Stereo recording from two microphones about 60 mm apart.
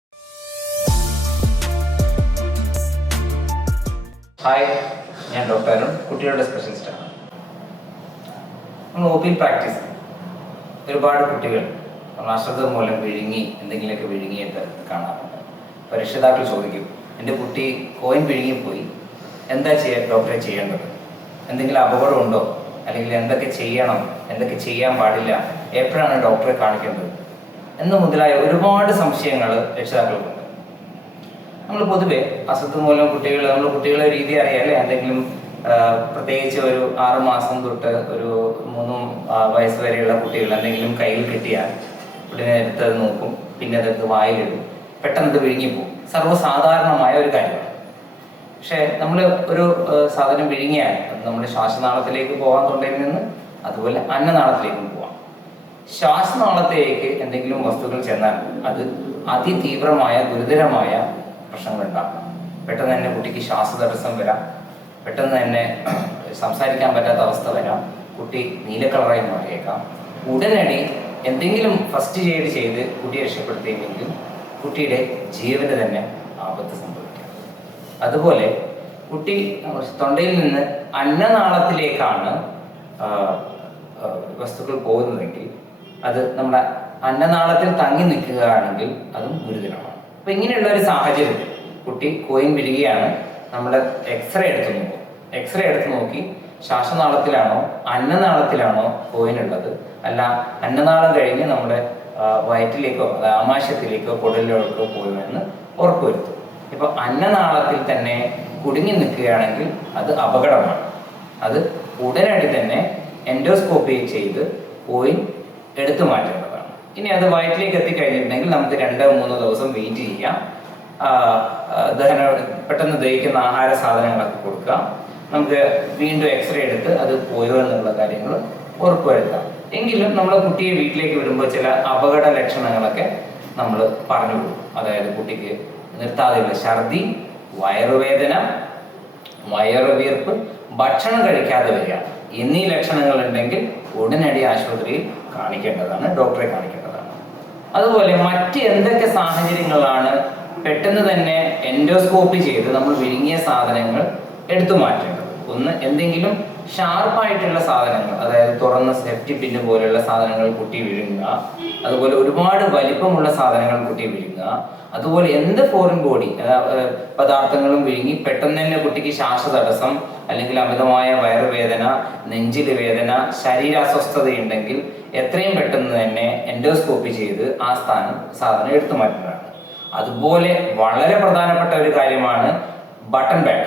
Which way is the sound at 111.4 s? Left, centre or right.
Centre.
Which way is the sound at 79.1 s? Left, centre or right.
Centre.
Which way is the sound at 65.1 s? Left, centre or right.
Centre.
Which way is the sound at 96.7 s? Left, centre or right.
Centre.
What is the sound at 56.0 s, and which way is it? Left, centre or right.
A man's voice, centre.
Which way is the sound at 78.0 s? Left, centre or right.
Centre.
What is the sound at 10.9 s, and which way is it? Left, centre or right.
A man's voice, centre.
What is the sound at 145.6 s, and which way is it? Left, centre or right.
Speech, centre.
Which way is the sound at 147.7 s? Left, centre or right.
Centre.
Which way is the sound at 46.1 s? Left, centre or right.
Centre.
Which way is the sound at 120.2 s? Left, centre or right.
Centre.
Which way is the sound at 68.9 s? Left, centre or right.
Centre.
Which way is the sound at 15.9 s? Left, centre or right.
Centre.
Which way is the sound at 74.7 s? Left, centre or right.
Centre.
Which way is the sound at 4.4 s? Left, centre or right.
Centre.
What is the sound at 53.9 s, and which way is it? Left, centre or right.
A man's voice, centre.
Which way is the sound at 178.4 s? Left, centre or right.
Centre.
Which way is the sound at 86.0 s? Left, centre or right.
Centre.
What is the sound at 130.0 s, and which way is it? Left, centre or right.
A man's voice, centre.